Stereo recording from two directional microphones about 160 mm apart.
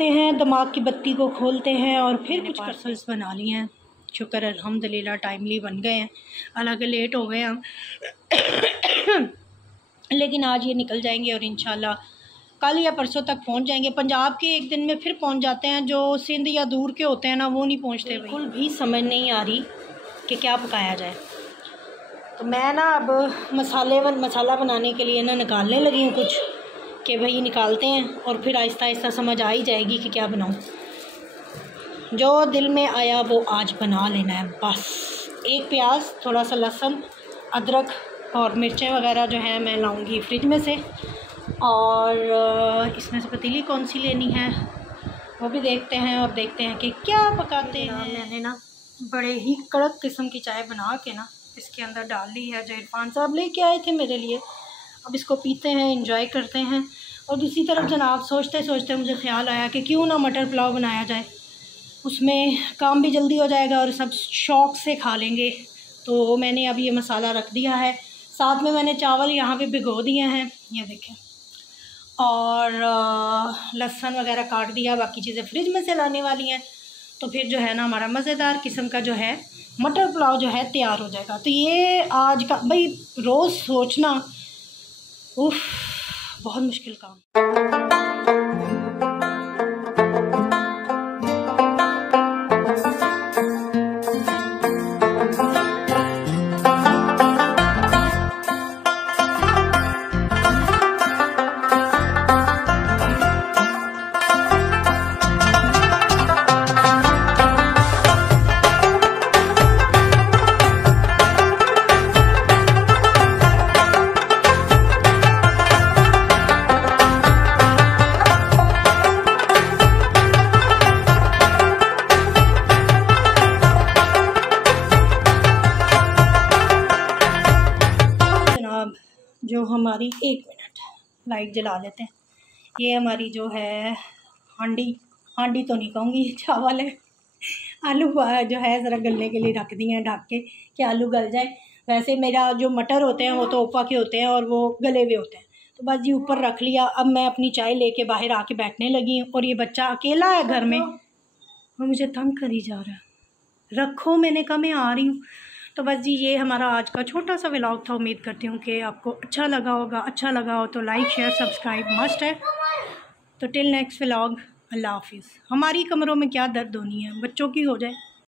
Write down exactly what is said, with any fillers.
हैं, दिमाग की बत्ती को खोलते हैं और फिर कुछ पार्सल्स बना लिए हैं। शुक्र अल्हम्दुलिल्लाह टाइमली बन गए हैं, हालांकि लेट हो गए हम लेकिन आज ये निकल जाएंगे और इंशाल्लाह कल या परसों तक पहुंच जाएंगे। पंजाब के एक दिन में फिर पहुंच जाते हैं, जो सिंध या दूर के होते हैं ना वो नहीं पहुंचते। बिल्कुल भी समझ नहीं आ रही कि क्या पकाया जाए। तो मैं ना अब मसाले वन मसाला बनाने के लिए ना निकालने लगी हूँ कुछ, कि भाई निकालते हैं और फिर आहिस्ता आहिस्ता समझ आ ही जाएगी कि क्या बनाऊँ। जो दिल में आया वो आज बना लेना है बस। एक प्याज, थोड़ा सा लहसुन, अदरक और मिर्चें वगैरह जो है मैं लाऊंगी फ्रिज में से, और इसमें से पतीली कौन सी लेनी है वो भी देखते हैं और देखते हैं कि क्या पकाते हैं। मैंने ना बड़े ही कड़क किस्म की चाय बना के ना इसके अंदर डाल ली है, जो इरफान साहब लेके आए थे मेरे लिए। अब इसको पीते हैं, एंजॉय करते हैं। और दूसरी तरफ जनाब सोचते सोचते मुझे ख्याल आया कि क्यों ना मटर पुलाव बनाया जाए, उसमें काम भी जल्दी हो जाएगा और सब शौक़ से खा लेंगे। तो मैंने अब ये मसाला रख दिया है, साथ में मैंने चावल यहाँ पे भिगो दिए हैं, ये देखें, और लहसुन वगैरह काट दिया, बाकी चीज़ें फ्रिज में से लाने वाली हैं। तो फिर जो है ना हमारा मज़ेदार किस्म का जो है मटर पुलाव जो है तैयार हो जाएगा। तो ये आज का भाई रोज़ सोचना उफ बहुत मुश्किल काम। जो हमारी एक मिनट लाइट जला लेते हैं। ये हमारी जो है हांडी हांडी तो नहीं कहूँगी, चावल है, आलू जो है ज़रा गलने के लिए रख दिए हैं ढक के कि आलू गल जाए। वैसे मेरा जो मटर होते हैं वो तो ओपा के होते हैं और वो गले हुए होते हैं, तो बस जी ऊपर रख लिया। अब मैं अपनी चाय लेके बाहर आके बैठने लगी हूँ और ये बच्चा अकेला है घर में, वो मुझे तंग करी जा रहा है। रखो, मैंने कहा मैं आ रही हूँ। तो बस जी ये हमारा आज का छोटा सा व्लॉग था। उम्मीद करती हूँ कि आपको अच्छा लगा होगा। अच्छा लगा हो तो लाइक शेयर सब्सक्राइब मस्ट है। तो टिल नेक्स्ट व्लॉग, अल्लाह हाफिज़। हमारी कमरों में क्या दर्द होनी है, बच्चों की हो जाए।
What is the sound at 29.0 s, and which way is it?
Speech, 25° right (ahead or behind).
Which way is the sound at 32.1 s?
35° right (ahead or behind).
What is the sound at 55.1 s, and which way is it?
A woman's voice, 5° right (ahead or behind).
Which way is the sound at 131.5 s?
10° right (ahead or behind).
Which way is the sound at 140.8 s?
25° right (ahead or behind).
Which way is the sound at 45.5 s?
5° right (ahead or behind).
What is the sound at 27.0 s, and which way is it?
Speech, 25° right (ahead or behind).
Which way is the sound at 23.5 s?
25° right (ahead or behind).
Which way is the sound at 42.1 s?
25° right (ahead or behind).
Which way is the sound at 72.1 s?
Centre (ahead or behind).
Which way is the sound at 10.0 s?
5° right (ahead or behind).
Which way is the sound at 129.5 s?
30° right (ahead or behind).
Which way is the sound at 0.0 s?
10° right (ahead or behind).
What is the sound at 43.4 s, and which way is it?
A woman's voice, 10° right (ahead or behind).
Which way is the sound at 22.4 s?
Centre (ahead or behind).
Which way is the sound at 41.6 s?
25° right (ahead or behind).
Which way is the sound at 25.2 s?
45° right (ahead or behind).